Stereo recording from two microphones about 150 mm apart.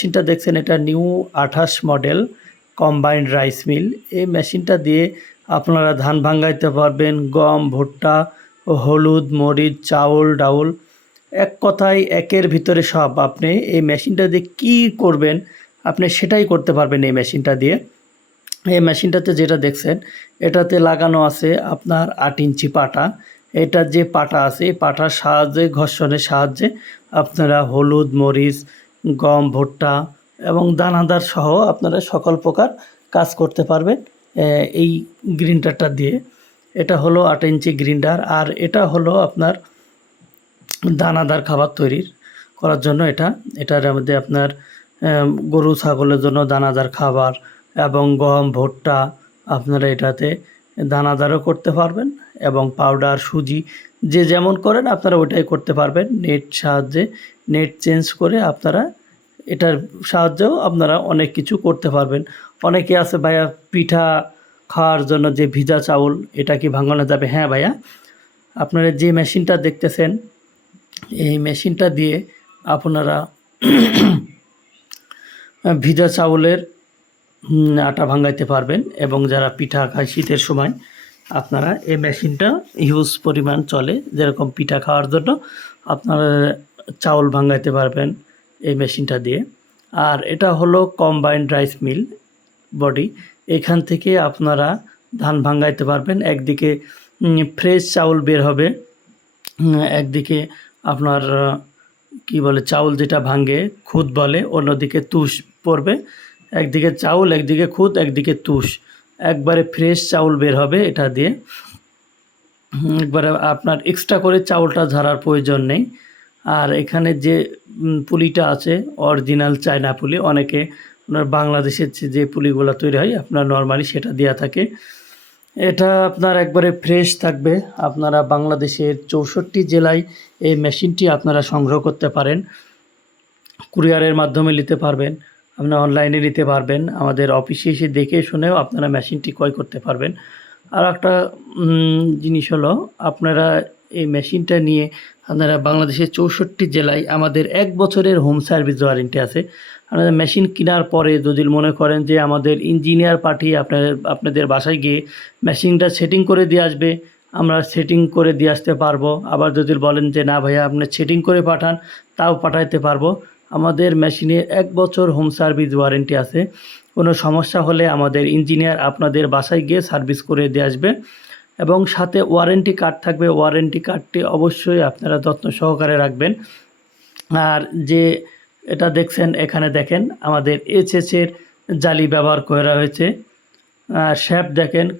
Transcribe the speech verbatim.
মেশিনটা দেখছেন এটা নিউ আঠাশ মডেল কম্বাইন্ড রাইস মিল। এই মেশিনটা দিয়ে আপনারা ধান ভাঙাইতে পারবেন, গম, ভুট্টা, হলুদ, মরিচ, চাউল, ডাউল, এক কথায় একের ভিতরে সব। আপনি এই মেশিনটা দিয়ে কী করবেন আপনি সেটাই করতে পারবেন এই মেশিনটা দিয়ে। এই মেশিনটাতে যেটা দেখছেন এটাতে লাগানো আছে আপনার আট ইঞ্চি পাটা। এটার যে পাটা আছে এই পাটার সাহায্যে ঘর্ষণের সাহায্যে আপনারা হলুদ, মরিচ, গম, ভুট্টা এবং দানাদার সহ আপনারা সকল প্রকার কাজ করতে পারবেন এই গ্রিন্ডারটা দিয়ে। এটা হলো আট ইঞ্চি গ্রিন্ডার, আর এটা হলো আপনার দানাদার খাবার তৈরি করার জন্য। এটা এটার মধ্যে আপনার গরু ছাগলের জন্য দানাদার খাবার এবং গম, ভুট্টা আপনারা এটাতে দানাদারও করতে পারবেন এবং পাউডার, সুজি যে যেমন করেন আপনারা ওইটাই করতে পারবেন। নেট সাহায্যে নেট চেঞ্জ করে আপনারা এটার সাহায্যেও আপনারা অনেক কিছু করতে পারবেন। অনেকে আছে ভাইয়া পিঠা খাওয়ার জন্য যে ভিজা চাউল এটা কি ভাঙানো যাবে? হ্যাঁ ভাইয়া, আপনারা যে মেশিনটা দেখতেছেন এই মেশিনটা দিয়ে আপনারা ভিজা চাউলের আটা ভাঙাইতে পারবেন এবং যারা পিঠা খায় শীতের সময় আপনারা এই মেশিনটা হিউজ পরিমাণ চলে। যেরকম পিঠা খাওয়ার জন্য আপনারা চাউল ভাঙাইতে পারবেন এই মেশিনটা দিয়ে। আর এটা হলো কম্বাইন্ড রাইস মিল বডি, এখান থেকে আপনারা ধান ভাঙাইতে পারবেন। একদিকে ফ্রেশ চাউল বের হবে, একদিকে আপনার কি বলে চাউল যেটা ভাঙে খুদ বলে, অন্যদিকে তুষ পড়বে। একদিকে চাউল, একদিকে খুদ, একদিকে তুষ, একবারে ফ্রেশ চাউল বের হবে এটা দিয়ে। একবারে আপনার এক্সট্রা করে চাউলটা ঝাড়ার প্রয়োজন নেই। আর এখানে যে পুলিটা আছে অরিজিনাল চায়না পুলি, অনেকে আপনার বাংলাদেশের যে পুলিগুলো তৈরি হয় আপনার নর্মালি সেটা দেওয়া থাকে। এটা আপনার একবারে ফ্রেশ থাকবে। আপনারা বাংলাদেশের চৌষট্টি জেলায় এই মেশিনটি আপনারা সংগ্রহ করতে পারেন। কুরিয়ারের মাধ্যমে নিতে পারবেন, আপনারা অনলাইনে নিতে পারবেন, আমাদের অফিসে এসে দেখে শুনেও আপনারা মেশিনটি ক্রয় করতে পারবেন। আর একটা জিনিস হলো আপনারা এই মেশিনটা নিয়ে আপনারা বাংলাদেশের চৌষট্টি জেলায় আমাদের এক বছরের হোম সার্ভিস ওয়ারেন্টি আছে। আপনারা মেশিন কেনার পরে যদি মনে করেন যে আমাদের ইঞ্জিনিয়ার পাঠিয়ে আপনাদের আপনাদের বাসায় গিয়ে মেশিনটা সেটিং করে দিয়ে আসবে, আমরা সেটিং করে দিয়ে আসতে পারবো। আবার যদি বলেন যে না ভাইয়া আপনি সেটিং করে পাঠান, তাও পাঠাইতে পারবো। আমাদের মেশিনে এক বছর হোম সার্ভিস ওয়ারেন্টি আছে। কোনো সমস্যা হলে আমাদের ইঞ্জিনিয়ার আপনাদের বাসায় গিয়ে সার্ভিস করে দিয়ে আসবে এবং সাথে ওয়ারেন্টি কার্ড থাকবে। ওয়ারেন্টি কার্ডটি অবশ্যই আপনারা যত্ন সহকারে রাখবেন। আর যে এটা দেখছেন এখানে দেখেন আমাদের এইচএসের জালি ব্যবহার করা হয়েছে। শ্যাফট দেখেন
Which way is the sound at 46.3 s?
25° left (ahead or behind).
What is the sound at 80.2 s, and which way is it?
Speech, 55° left (ahead or behind).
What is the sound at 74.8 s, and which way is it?
Whispering, 25° left (ahead or behind).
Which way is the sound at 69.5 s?
20° left (ahead or behind).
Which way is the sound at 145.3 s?
35° left (ahead or behind).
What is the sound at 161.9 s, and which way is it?
Speech, 20° left (ahead or behind).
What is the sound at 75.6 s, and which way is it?
Speech, 20° left (ahead or behind).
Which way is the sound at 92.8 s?
25° left (ahead or behind).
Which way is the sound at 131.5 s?
20° left (ahead or behind).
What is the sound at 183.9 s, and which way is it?
Speech, 20° left (ahead or behind).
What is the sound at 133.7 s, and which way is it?
Speech, 25° left (ahead or behind).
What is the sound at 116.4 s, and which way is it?
Speech, 25° left (ahead or behind).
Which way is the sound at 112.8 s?
30° left (ahead or behind).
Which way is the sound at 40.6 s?
20° left (ahead or behind).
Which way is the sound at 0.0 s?
20° left (ahead or behind).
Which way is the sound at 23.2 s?
20° left (ahead or behind).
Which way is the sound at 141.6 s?
5° left (ahead or behind).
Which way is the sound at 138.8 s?
20° left (ahead or behind).